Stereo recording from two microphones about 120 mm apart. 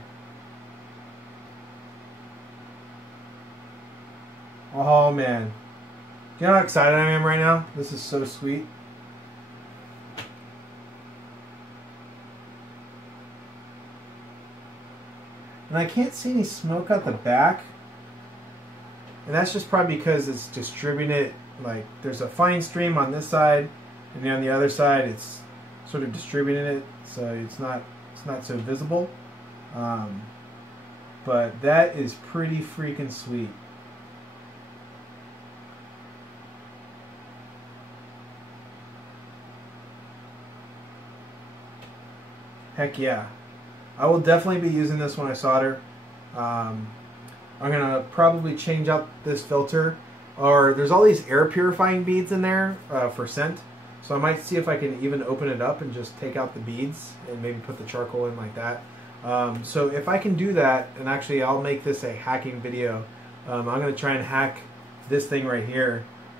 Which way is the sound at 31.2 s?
15° right (ahead or behind).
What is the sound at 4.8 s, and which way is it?
Speech, 15° right (ahead or behind).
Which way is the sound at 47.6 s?
15° right (ahead or behind).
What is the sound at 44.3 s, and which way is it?
Speech, 15° right (ahead or behind).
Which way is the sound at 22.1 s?
15° right (ahead or behind).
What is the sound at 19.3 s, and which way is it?
Speech, 20° right (ahead or behind).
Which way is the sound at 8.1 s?
35° right (ahead or behind).